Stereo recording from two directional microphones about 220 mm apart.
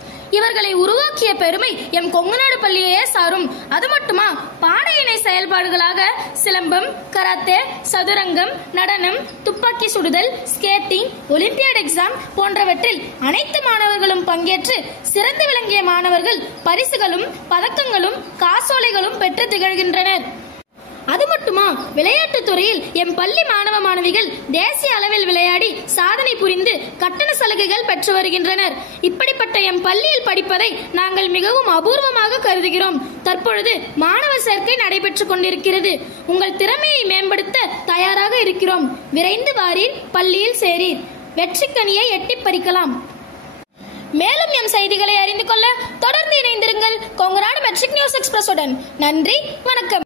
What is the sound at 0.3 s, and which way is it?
A woman's voice, 45° left (ahead or behind).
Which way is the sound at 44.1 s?
30° left (ahead or behind).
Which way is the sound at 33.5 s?
35° left (ahead or behind).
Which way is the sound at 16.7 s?
35° left (ahead or behind).